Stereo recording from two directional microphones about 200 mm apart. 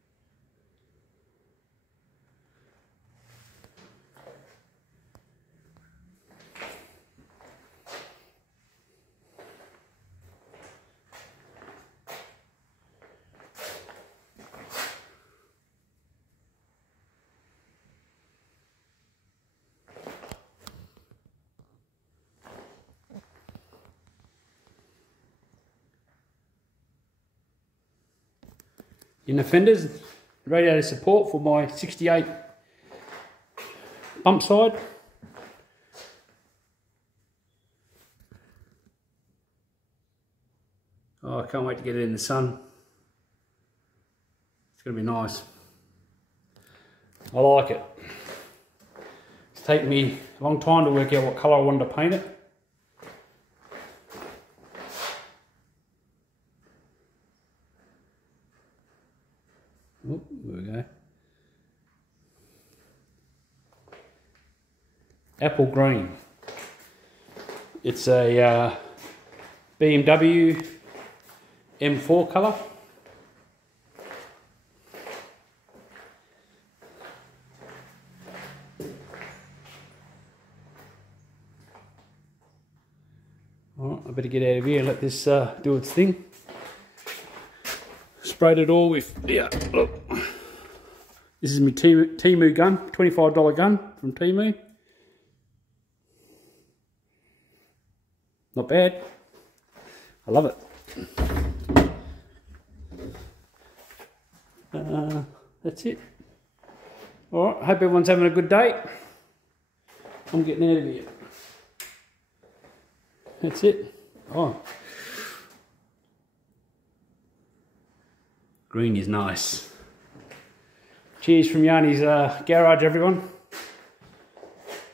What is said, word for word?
In the fenders, radiator support for my sixty-eight bump side. Oh, I can't wait to get it in the sun. It's going to be nice. I like it. It's taken me a long time to work out what colour I wanted to paint it. Oh, there we go. Apple green. It's a uh, B M W M four colour. Alright, I better get out of here and let this uh, do its thing. Sprayed it all with, yeah, look. This is my Temu gun, twenty-five dollar gun from Temu. Not bad. I love it. Uh, that's it. Alright, hope everyone's having a good day. I'm getting out of here. That's it. Oh. Green is nice. Cheers from Yanni's uh, garage, everyone.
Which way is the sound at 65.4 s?
10° left (ahead or behind).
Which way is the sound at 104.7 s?
Centre (ahead or behind).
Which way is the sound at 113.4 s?
20° left (ahead or behind).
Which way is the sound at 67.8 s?
Centre (ahead or behind).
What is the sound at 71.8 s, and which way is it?
Speech, centre (ahead or behind).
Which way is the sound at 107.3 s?
10° left (ahead or behind).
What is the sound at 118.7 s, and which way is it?
Speech, 5° left (ahead or behind).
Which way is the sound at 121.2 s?
5° left (ahead or behind).